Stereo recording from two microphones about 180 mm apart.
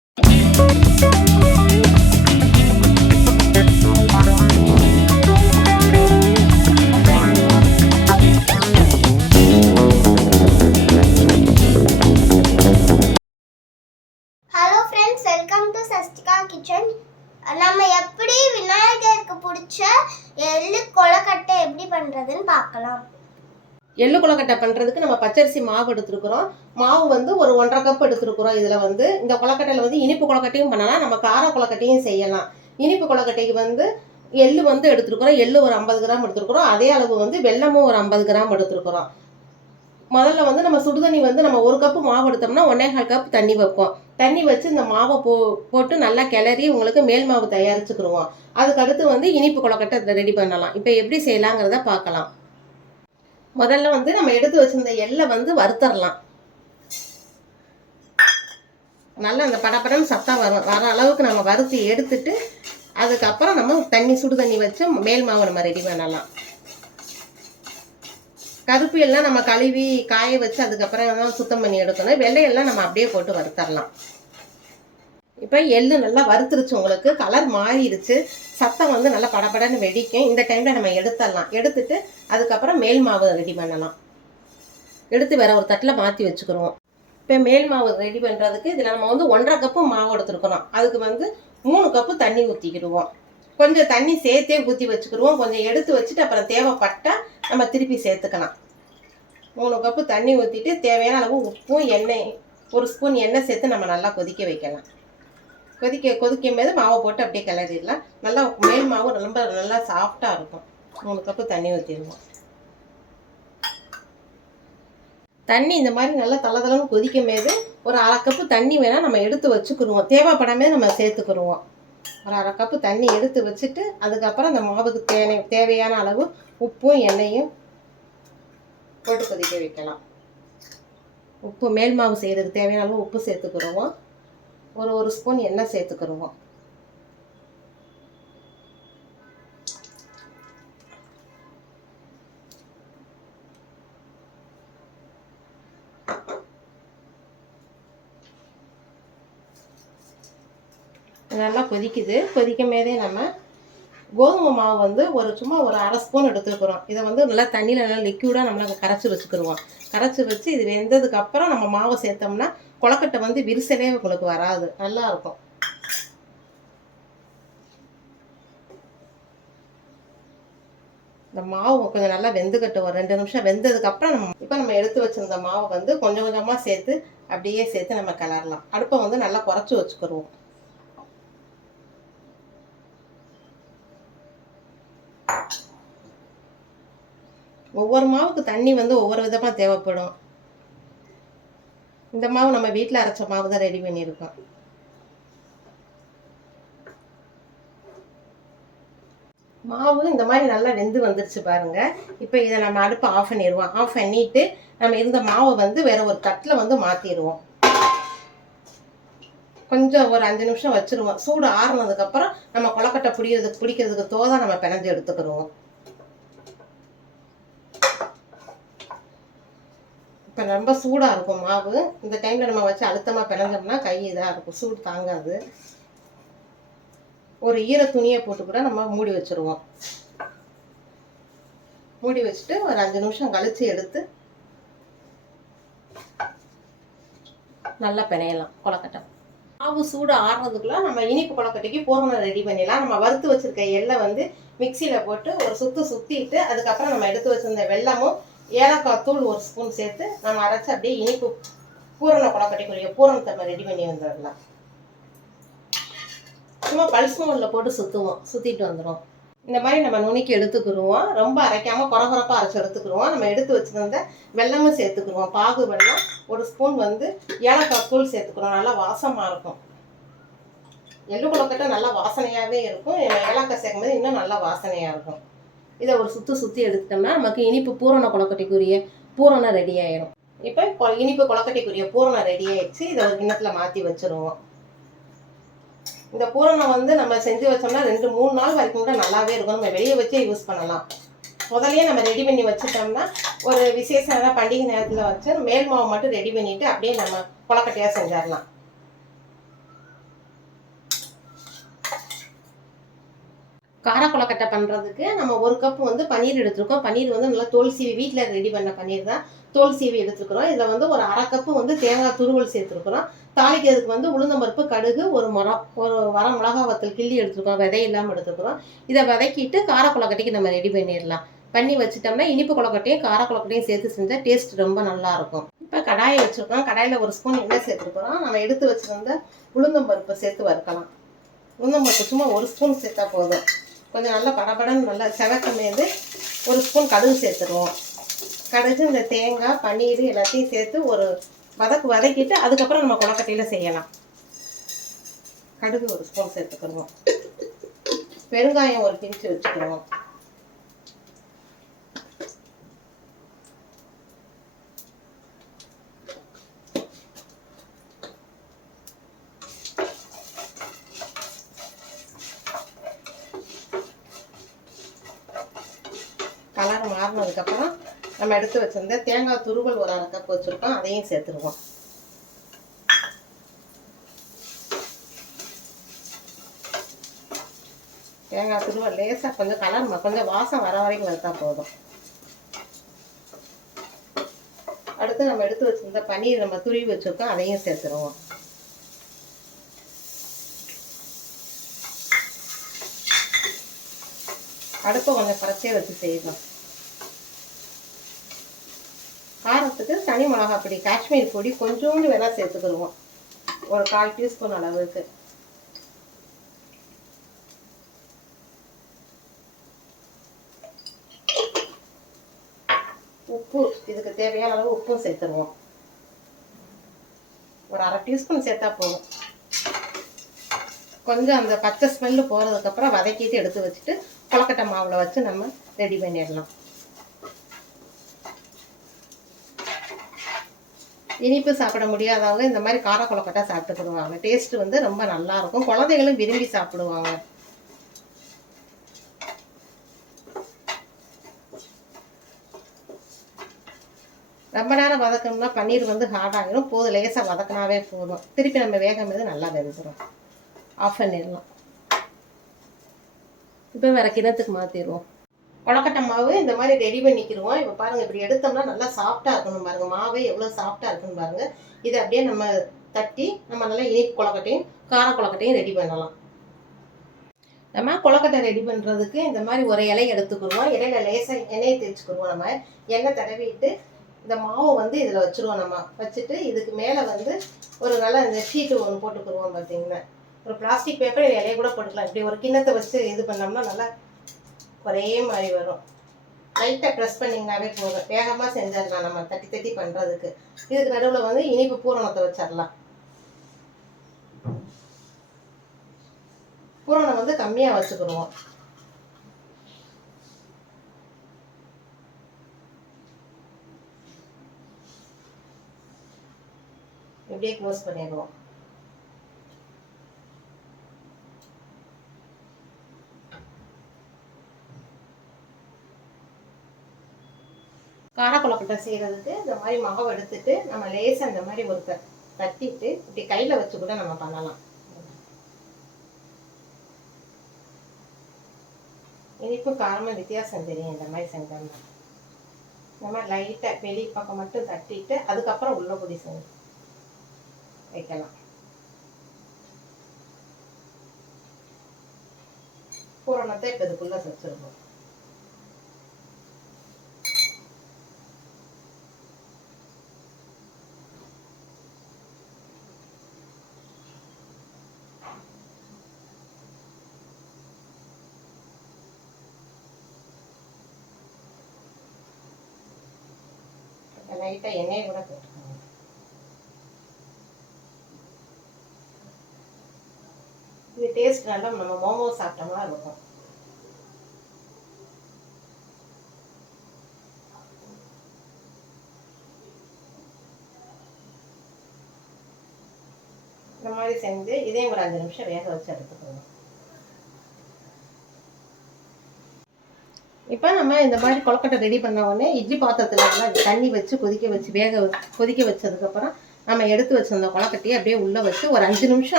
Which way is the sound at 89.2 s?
50° right (ahead or behind).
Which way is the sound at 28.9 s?
50° right (ahead or behind).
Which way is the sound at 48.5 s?
55° right (ahead or behind).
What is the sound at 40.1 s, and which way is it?
A woman's voice, 55° right (ahead or behind).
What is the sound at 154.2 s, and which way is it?
Speech, 45° right (ahead or behind).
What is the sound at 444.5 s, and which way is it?
Speech, 45° right (ahead or behind).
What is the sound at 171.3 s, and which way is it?
Speech, 50° right (ahead or behind).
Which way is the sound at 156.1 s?
45° right (ahead or behind).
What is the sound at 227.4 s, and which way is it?
A woman's voice, 50° right (ahead or behind).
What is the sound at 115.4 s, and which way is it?
A woman's voice, 55° right (ahead or behind).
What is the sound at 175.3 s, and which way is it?
Speech, 45° right (ahead or behind).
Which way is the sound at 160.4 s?
50° right (ahead or behind).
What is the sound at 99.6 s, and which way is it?
A woman's voice, 50° right (ahead or behind).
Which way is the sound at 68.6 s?
55° right (ahead or behind).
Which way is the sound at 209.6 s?
50° right (ahead or behind).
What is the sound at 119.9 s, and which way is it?
Speech, 55° right (ahead or behind).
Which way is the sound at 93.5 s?
50° right (ahead or behind).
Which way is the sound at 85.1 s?
55° right (ahead or behind).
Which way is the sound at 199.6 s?
50° right (ahead or behind).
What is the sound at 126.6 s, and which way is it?
Speech, 50° right (ahead or behind).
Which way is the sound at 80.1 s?
55° right (ahead or behind).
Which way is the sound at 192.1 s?
50° right (ahead or behind).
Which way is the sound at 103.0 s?
50° right (ahead or behind).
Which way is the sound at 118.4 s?
55° right (ahead or behind).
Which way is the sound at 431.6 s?
45° right (ahead or behind).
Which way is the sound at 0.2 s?
Centre (ahead or behind).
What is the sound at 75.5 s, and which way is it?
Speech, 50° right (ahead or behind).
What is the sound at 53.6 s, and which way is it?
A woman's voice, 50° right (ahead or behind).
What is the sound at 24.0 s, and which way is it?
A woman's voice, 55° right (ahead or behind).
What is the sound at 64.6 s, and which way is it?
A woman's voice, 60° right (ahead or behind).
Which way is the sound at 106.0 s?
50° right (ahead or behind).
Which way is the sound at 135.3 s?
55° right (ahead or behind).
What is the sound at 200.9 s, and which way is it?
Speech, 55° right (ahead or behind).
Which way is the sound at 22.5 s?
40° left (ahead or behind).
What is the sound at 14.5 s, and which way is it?
Child singing, 45° left (ahead or behind).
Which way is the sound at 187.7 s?
50° right (ahead or behind).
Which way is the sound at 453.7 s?
50° right (ahead or behind).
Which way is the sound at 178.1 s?
50° right (ahead or behind).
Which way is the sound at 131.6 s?
60° right (ahead or behind).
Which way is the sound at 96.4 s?
45° right (ahead or behind).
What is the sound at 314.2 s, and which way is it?
A woman's voice, 45° right (ahead or behind).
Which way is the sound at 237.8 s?
50° right (ahead or behind).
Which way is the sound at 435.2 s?
45° right (ahead or behind).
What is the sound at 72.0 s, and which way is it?
A woman's voice, 60° right (ahead or behind).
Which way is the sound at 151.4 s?
45° right (ahead or behind).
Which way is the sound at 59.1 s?
60° right (ahead or behind).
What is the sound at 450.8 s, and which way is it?
Speech, 50° right (ahead or behind).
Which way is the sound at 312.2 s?
40° right (ahead or behind).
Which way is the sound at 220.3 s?
50° right (ahead or behind).